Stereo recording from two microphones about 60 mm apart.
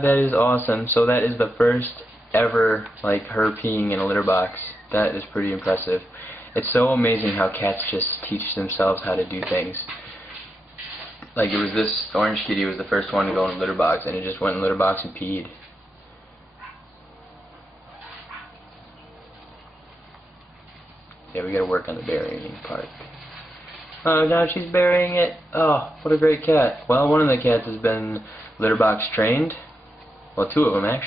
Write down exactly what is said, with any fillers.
That is awesome. So that is the first ever, like, her peeing in a litter box. That is pretty impressive. It's so amazing how cats just teach themselves how to do things. Like, it was this orange kitty was the first one to go in a litter box, and it just went in a litter box and peed. Yeah, we gotta work on the burying part. Oh, now she's burying it. Oh, what a great cat. Well, one of the cats has been litter box trained. Well, two of them actually.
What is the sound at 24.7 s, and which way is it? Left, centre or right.
Speech, left.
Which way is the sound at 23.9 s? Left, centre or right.
Left.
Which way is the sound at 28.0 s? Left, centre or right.
Left.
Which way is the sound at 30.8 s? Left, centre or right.
Left.